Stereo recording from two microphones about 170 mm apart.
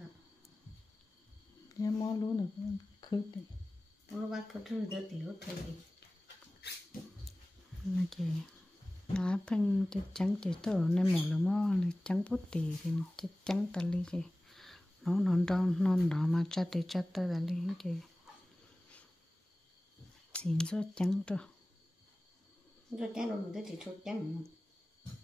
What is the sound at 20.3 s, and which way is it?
Speech, 5° left (ahead or behind).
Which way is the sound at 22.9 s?
5° right (ahead or behind).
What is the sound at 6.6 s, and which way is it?
Dog, 75° left (ahead or behind).